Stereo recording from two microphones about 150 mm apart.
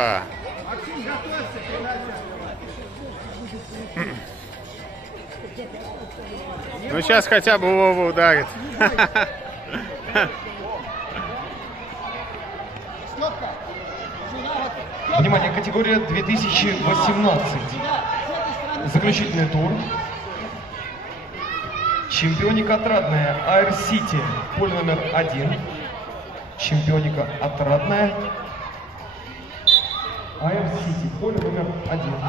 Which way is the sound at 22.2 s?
65° left (ahead or behind).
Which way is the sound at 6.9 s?
10° left (ahead or behind).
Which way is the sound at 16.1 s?
70° left (ahead or behind).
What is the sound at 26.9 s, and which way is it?
A man's voice, 50° left (ahead or behind).